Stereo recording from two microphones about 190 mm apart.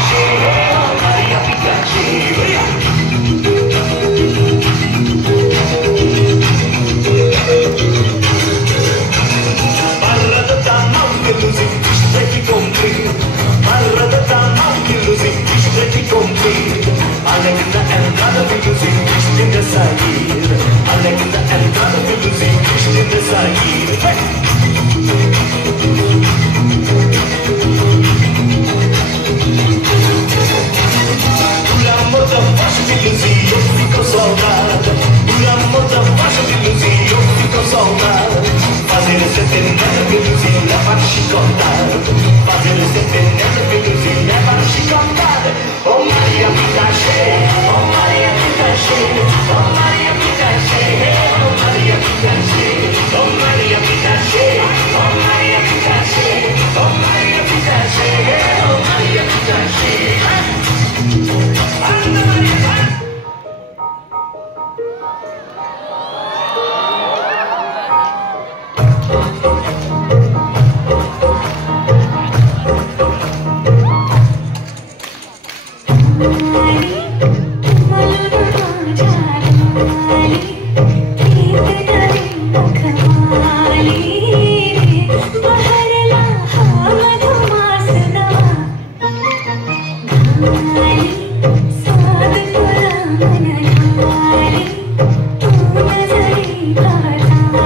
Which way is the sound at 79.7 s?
55° right (ahead or behind).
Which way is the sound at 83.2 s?
55° right (ahead or behind).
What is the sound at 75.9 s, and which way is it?
Music, 50° right (ahead or behind).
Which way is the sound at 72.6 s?
50° right (ahead or behind).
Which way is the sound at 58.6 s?
50° right (ahead or behind).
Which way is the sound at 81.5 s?
50° right (ahead or behind).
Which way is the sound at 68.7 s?
50° right (ahead or behind).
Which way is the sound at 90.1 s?
50° right (ahead or behind).